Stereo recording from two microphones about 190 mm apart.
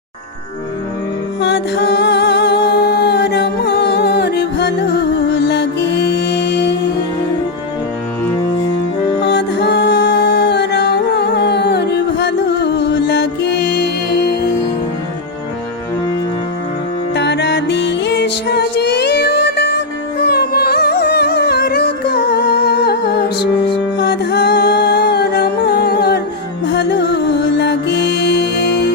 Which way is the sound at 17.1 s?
65° left (ahead or behind).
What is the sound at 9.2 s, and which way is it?
Music, 60° left (ahead or behind).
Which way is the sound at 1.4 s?
65° left (ahead or behind).